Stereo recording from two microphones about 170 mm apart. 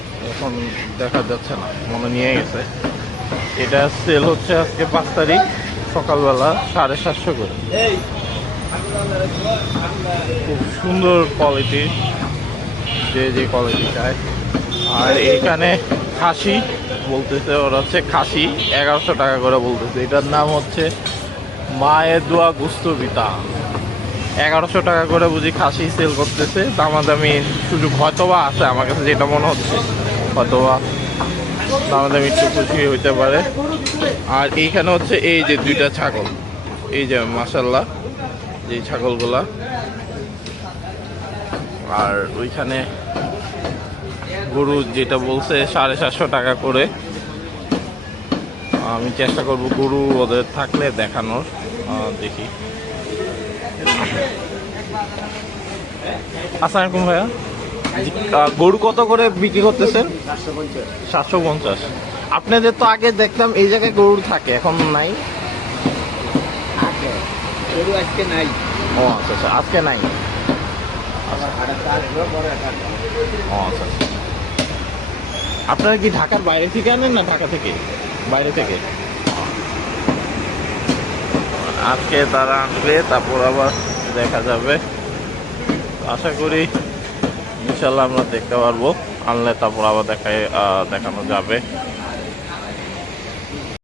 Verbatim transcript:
এখন দেখা যাচ্ছে না, মনে নিয়ে গেছে। এটা সেল হচ্ছে আজকে পাঁচ তারিখ সকালবেলা সাড়ে সাতশো করে। খুব সুন্দর কোয়ালিটির, যে যে কোয়ালিটি চায়। আর এখানে খাসি বলতেছে, ওরা হচ্ছে খাসি এগারোশো টাকা করে বলতেছে। এটার নাম হচ্ছে মায়ের দোয়া গুস্তবিতা, এগারোশো টাকা করে বুঝি খাসি সেল করতেছে। দামাদামি সুযোগ হয়তোবা আছে, আমার কাছে যেটা মনে হচ্ছে, হয়তোবা দামাদামি একটু খুশি হইতে পারে। আর এইখানে হচ্ছে এই যে দুইটা ছাগল, এই যে মাশাআল্লাহ যে ছাগলগুলা। আর ওইখানে গরু যেটা বলছে সাড়ে সাতশো টাকা করে। আমি চেষ্টা করব গরু ওদের থাকলে দেখানোর, দেখি। আসসালামু আলাইকুম ভাইয়া, গরু কত করে বিক্রি করতেছেন? সাতশো পঞ্চাশ। আপনাদের তো আগে দেখতাম এই জায়গায় গরু থাকে, এখন নাই? গরু আজকে নাই। ও আচ্ছা আচ্ছা, আজকে নাই। ও আচ্ছা আচ্ছা। আপনারা কি ঢাকার বাইরে থেকে আনেন না ঢাকা থেকে? বাইরে থেকে। আজকে তারা আনবে, তারপর আবার দেখা যাবে। আশা করি ইনশাল্লাহ আমরা দেখতে পারবো, আনলে তারপর আবার দেখায় দেখানো যাবে।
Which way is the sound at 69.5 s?
20° right (ahead or behind).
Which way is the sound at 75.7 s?
15° right (ahead or behind).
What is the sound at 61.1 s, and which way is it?
Speech, 15° right (ahead or behind).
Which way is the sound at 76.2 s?
35° right (ahead or behind).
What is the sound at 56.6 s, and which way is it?
Speech, centre (ahead or behind).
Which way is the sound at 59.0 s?
10° right (ahead or behind).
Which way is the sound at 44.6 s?
10° right (ahead or behind).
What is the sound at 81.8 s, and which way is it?
Speech, 5° left (ahead or behind).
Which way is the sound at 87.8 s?
5° right (ahead or behind).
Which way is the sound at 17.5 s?
10° right (ahead or behind).